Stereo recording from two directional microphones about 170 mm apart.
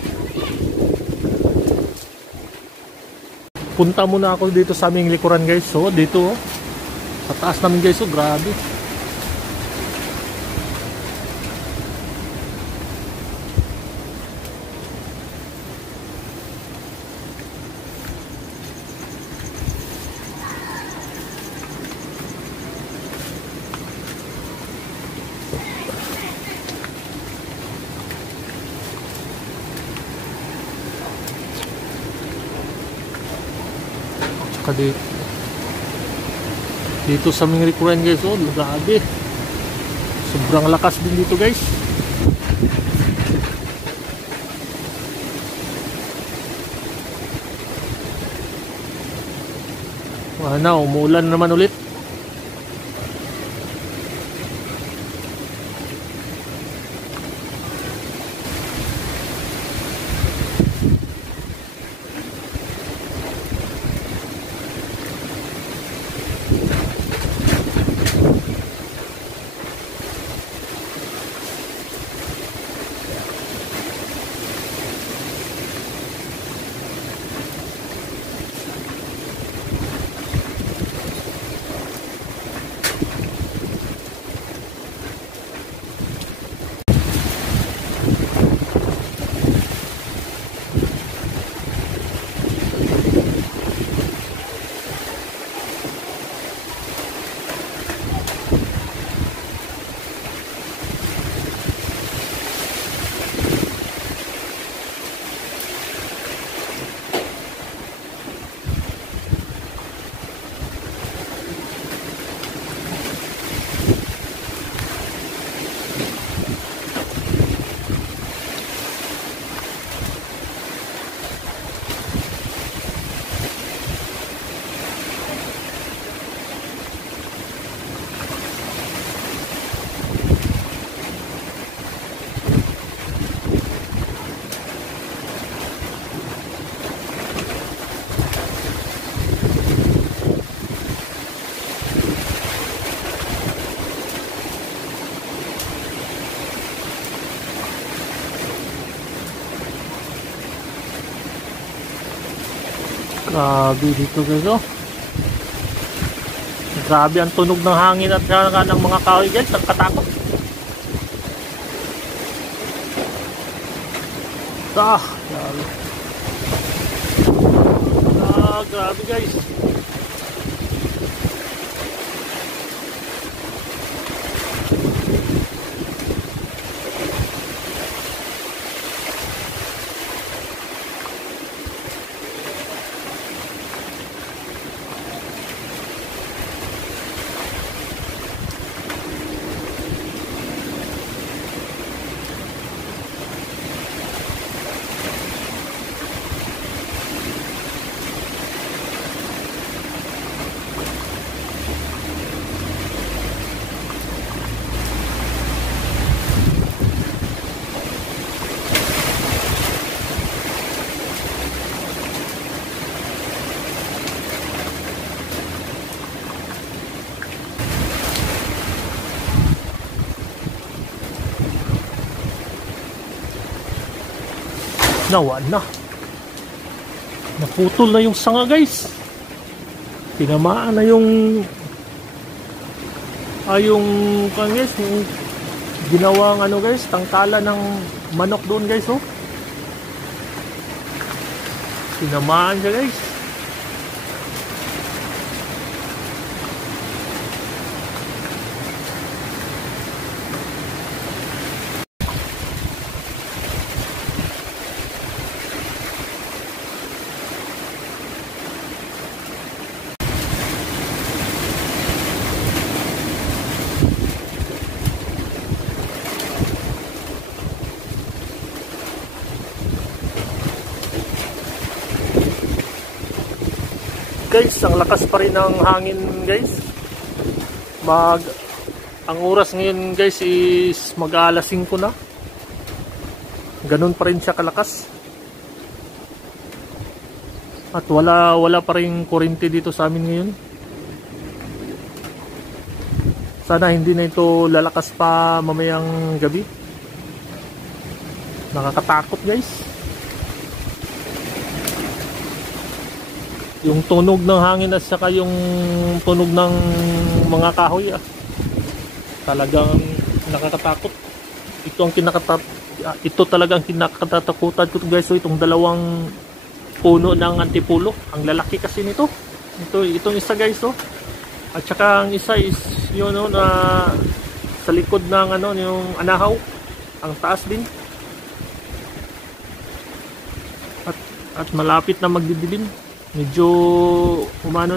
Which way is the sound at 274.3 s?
10° left (ahead or behind).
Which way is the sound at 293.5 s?
15° left (ahead or behind).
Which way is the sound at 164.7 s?
20° left (ahead or behind).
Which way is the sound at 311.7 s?
35° left (ahead or behind).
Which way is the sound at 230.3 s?
5° left (ahead or behind).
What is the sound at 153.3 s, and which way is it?
Speech, centre (ahead or behind).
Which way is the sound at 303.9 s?
30° left (ahead or behind).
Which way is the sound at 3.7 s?
10° left (ahead or behind).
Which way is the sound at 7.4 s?
5° right (ahead or behind).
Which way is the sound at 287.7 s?
20° left (ahead or behind).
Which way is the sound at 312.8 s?
5° left (ahead or behind).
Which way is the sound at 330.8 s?
Centre (ahead or behind).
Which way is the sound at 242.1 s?
5° left (ahead or behind).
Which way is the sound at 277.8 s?
15° left (ahead or behind).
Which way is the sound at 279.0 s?
5° left (ahead or behind).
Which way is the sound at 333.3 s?
Centre (ahead or behind).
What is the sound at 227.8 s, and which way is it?
Speech, 5° left (ahead or behind).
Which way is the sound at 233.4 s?
10° left (ahead or behind).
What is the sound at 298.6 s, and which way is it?
Speech, 15° left (ahead or behind).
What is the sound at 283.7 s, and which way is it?
Speech, 15° left (ahead or behind).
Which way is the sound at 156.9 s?
10° right (ahead or behind).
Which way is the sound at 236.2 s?
20° left (ahead or behind).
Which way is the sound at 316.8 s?
5° left (ahead or behind).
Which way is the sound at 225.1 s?
10° left (ahead or behind).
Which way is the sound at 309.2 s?
35° left (ahead or behind).